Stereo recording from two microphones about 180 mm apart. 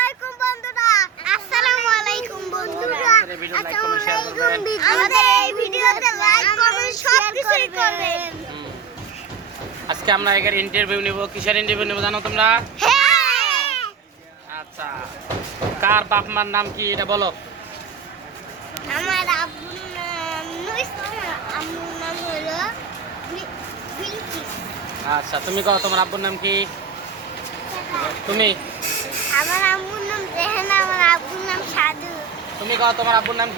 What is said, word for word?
আলাইকুম বন্ধুরা, আসসালামু আলাইকুম বন্ধুরা। আমাদের এই ভিডিওতে লাইক কমেন্ট সব কিছু করবেন। আজকে আমরা এর ইন্টারভিউ নিব। কিসের ইন্টারভিউ নিব জানো তোমরা? হ্যাঁ। আচ্ছা, কার বাপ মার নাম কি এটা বলো। আমার আব্বুর নাম নুসরাত, আম্মুর নাম হলো বিলকিস। আচ্ছা, তুমি কও তোমার আব্বুর নাম কি? তুমি? আমার আম্মুর নাম রেহানা, আমার আব্বুর নাম সাদু। তুমি কও তোমার আব্বুর নাম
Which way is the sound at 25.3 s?
25° right (ahead or behind).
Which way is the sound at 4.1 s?
25° left (ahead or behind).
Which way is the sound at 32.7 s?
20° right (ahead or behind).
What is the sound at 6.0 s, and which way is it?
Children playing, 20° left (ahead or behind).